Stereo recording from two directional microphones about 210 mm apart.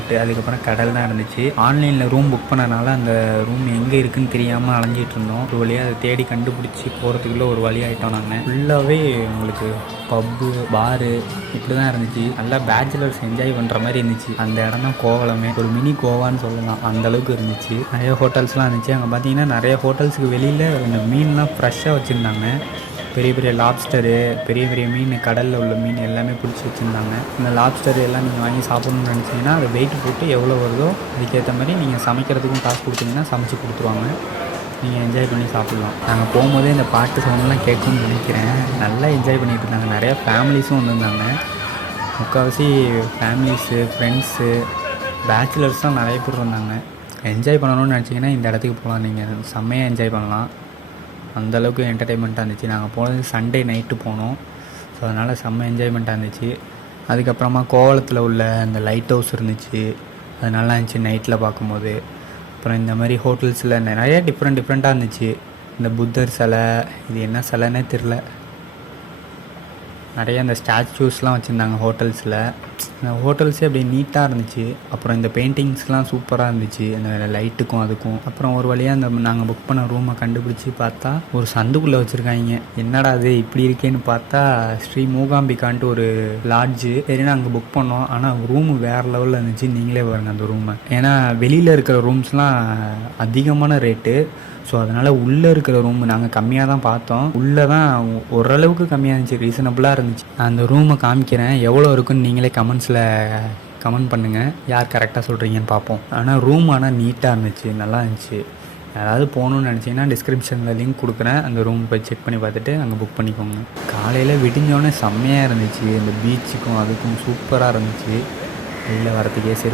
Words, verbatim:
அதுக்கப்புறம் கடல் தான் இருந்துச்சு. ஆன்லைனில் ரூம் புக் பண்ணனால அந்த ரூம் எங்கே இருக்குன்னு தெரியாமல் அலைஞ்சிட்டு இருந்தோம். ஒரு வழியாக அதை தேடி கண்டுபிடிச்சி போகிறதுக்குள்ளே ஒரு வழி ஆகிட்டோம். நாங்கள் ஃபுல்லாகவே உங்களுக்கு பப்பு பாரு இப்படி தான் இருந்துச்சு. நல்லா பேச்சுலர்ஸ் என்ஜாய் பண்ணுற மாதிரி இருந்துச்சு. அந்த இடம் தான் கோவளமே, ஒரு மினி கோவான்னு சொல்லலாம், அந்த அளவுக்கு இருந்துச்சு. நிறைய ஹோட்டல்ஸ்லாம் இருந்துச்சு. அங்கே பார்த்தீங்கன்னா நிறைய ஹோட்டல்ஸுக்கு வெளியில் இந்த மீன்லாம் ஃப்ரெஷ்ஷாக வச்சுருந்தாங்க. பெரிய பெரிய லாப்ஸ்டரு, பெரிய பெரிய மீன், கடலில் உள்ள மீன் எல்லாமே பிடிச்சி வச்சுருந்தாங்க. இந்த லாப்ஸ்டர் எல்லாம் நீங்கள் வாங்கி சாப்பிட்ணுன்னு நினச்சிங்கன்னா அதை வெயிட் போட்டு எவ்வளோ வருதோ அதுக்கேற்ற மாதிரி நீங்கள் சமைக்கிறதுக்கும் காசு கொடுத்தீங்கன்னா சமைச்சு கொடுத்துருவாங்க. நீங்கள் என்ஜாய் பண்ணி சாப்பிட்லாம். நாங்கள் போகும்போதே இந்த பாட்டு சவுண்ட்லாம் கேட்கணும்னு நினைக்கிறேன். நல்லா என்ஜாய் பண்ணிகிட்டு இருந்தாங்க. நிறையா ஃபேமிலிஸும் வந்திருந்தாங்க. முக்கால்வாசி ஃபேமிலிஸு, ஃப்ரெண்ட்ஸு, பேச்சுலர்ஸ்லாம் நிறைய பேர் இருந்தாங்க. என்ஜாய் பண்ணணும்னு நினச்சிங்கன்னா இந்த இடத்துக்கு போகலாம். நீங்கள் செம்மையாக என்ஜாய் பண்ணலாம். அந்தளவுக்கு என்டர்டெயின்மெண்ட்டாக இருந்துச்சு. நாங்கள் போனது சண்டே நைட்டு போனோம். ஸோ அதனால் செம்ம என்ஜாய்மெண்ட்டாக இருந்துச்சு. அதுக்கப்புறமா கோவளத்தில் உள்ள அந்த லைட் ஹவுஸ் இருந்துச்சு. அது நல்லா இருந்துச்சு நைட்டில் பார்க்கும்போது. அப்புறம் இந்த மாதிரி ஹோட்டல்ஸில் நிறைய டிஃப்ரெண்ட் டிஃப்ரெண்ட்டாக இருந்துச்சு. இந்த புத்தர் சிலை, இது என்ன சிலைன்னே தெரில, நிறைய இந்த ஸ்டாச்சூஸ்லாம் வச்சுருந்தாங்க ஹோட்டல்ஸில். இந்த ஹோட்டல்ஸே அப்படியே நீட்டாக இருந்துச்சு. அப்புறம் இந்த பெயிண்டிங்ஸ்லாம் சூப்பராக இருந்துச்சு அந்த லைட்டுக்கும் அதுக்கும். அப்புறம் ஒரு வழியாக அந்த நாங்கள் புக் பண்ண ரூமை கண்டுபிடிச்சி பார்த்தா ஒரு சந்துக்குள்ளே வச்சுருக்காங்க. என்னடா அது இப்படி இருக்கேன்னு பார்த்தா ஸ்ரீ மூகாம்பிகான்ட்டு ஒரு லாட்ஜு. சரி நாங்கள் புக் பண்ணோம். ஆனால் ரூமு வேறு லெவலில் இருந்துச்சு. நீங்களே பாருங்கள் அந்த ரூமை. ஏன்னா வெளியில் இருக்கிற ரூம்ஸ்லாம் அதிகமான ரேட்டு. ஸோ அதனால் உள்ளே இருக்கிற ரூம் நாங்கள் கம்மியாக தான் பார்த்தோம். உள்ளே தான் ஓரளவுக்கு கம்மியாக இருந்துச்சு, ரீசனபுளாக இருந்துச்சு. அந்த ரூமை காமிக்கிறேன், எவ்வளோ இருக்குன்னு நீங்களே கமெண்ட்ஸில் கமெண்ட் பண்ணுங்கள், யார் கரெக்டாக சொல்கிறீங்கன்னு பார்ப்போம். ஆனால் ரூம் ஆனால் நீட்டாக இருந்துச்சு, நல்லா இருந்துச்சு. யாராவது போகணுன்னு நினச்சிங்கன்னா டிஸ்கிரிப்ஷனில் லிங்க் கொடுக்குறேன். அந்த ரூம் போய் செக் பண்ணி பார்த்துட்டு அங்கே புக் பண்ணிக்கோங்க. காலையில் விடிஞ்சோடனே செம்மையாக இருந்துச்சு. இந்த பீச்சுக்கும் அதுக்கும் சூப்பராக இருந்துச்சு. வெளியில் வரத்துக்கே சரி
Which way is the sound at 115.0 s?
40° right (ahead or behind).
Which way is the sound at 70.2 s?
40° right (ahead or behind).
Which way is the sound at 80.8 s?
40° right (ahead or behind).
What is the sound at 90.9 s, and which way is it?
Speech, 45° right (ahead or behind).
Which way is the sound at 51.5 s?
40° right (ahead or behind).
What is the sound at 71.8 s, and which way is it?
Speech, 40° right (ahead or behind).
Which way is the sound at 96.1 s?
40° right (ahead or behind).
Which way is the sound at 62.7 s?
40° right (ahead or behind).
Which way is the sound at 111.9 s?
40° right (ahead or behind).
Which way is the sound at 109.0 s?
35° right (ahead or behind).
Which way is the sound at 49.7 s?
40° right (ahead or behind).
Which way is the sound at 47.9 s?
40° right (ahead or behind).